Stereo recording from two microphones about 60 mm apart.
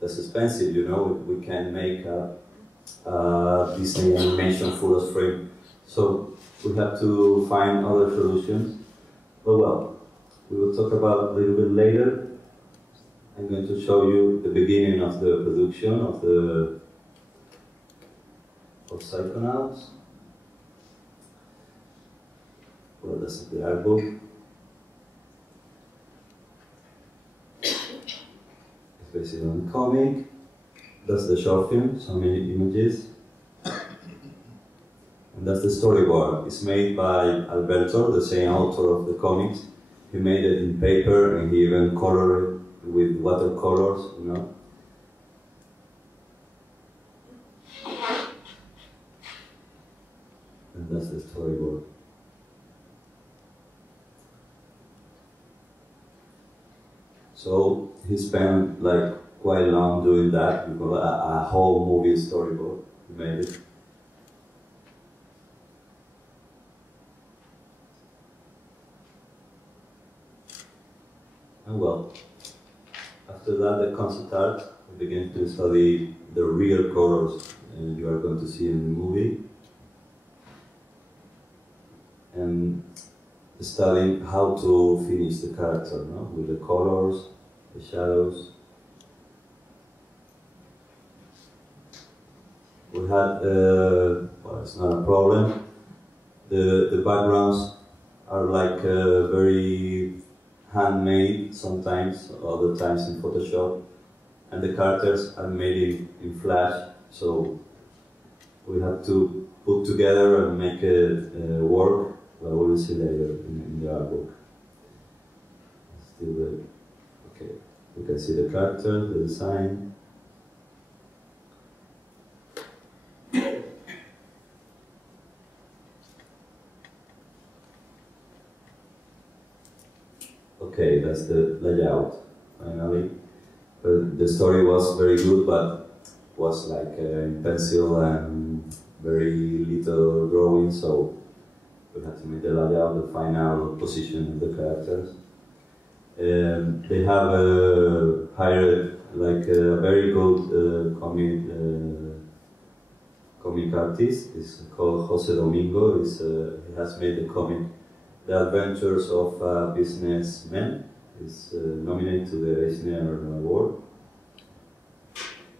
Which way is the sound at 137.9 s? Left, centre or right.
Centre.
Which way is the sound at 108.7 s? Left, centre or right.
Centre.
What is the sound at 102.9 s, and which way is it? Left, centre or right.
Speech, centre.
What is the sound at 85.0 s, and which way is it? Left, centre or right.
Speech, centre.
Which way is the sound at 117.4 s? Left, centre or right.
Centre.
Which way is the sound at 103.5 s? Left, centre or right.
Centre.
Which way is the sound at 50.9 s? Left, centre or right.
Centre.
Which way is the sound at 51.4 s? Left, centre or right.
Centre.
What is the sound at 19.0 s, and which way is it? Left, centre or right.
Speech, centre.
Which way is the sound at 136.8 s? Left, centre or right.
Centre.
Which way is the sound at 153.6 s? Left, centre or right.
Centre.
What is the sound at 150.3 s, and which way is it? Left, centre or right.
Music, centre.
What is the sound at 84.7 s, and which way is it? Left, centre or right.
Speech, centre.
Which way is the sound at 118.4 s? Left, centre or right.
Centre.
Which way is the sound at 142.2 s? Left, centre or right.
Centre.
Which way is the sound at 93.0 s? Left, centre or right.
Centre.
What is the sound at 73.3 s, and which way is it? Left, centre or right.
Speech, centre.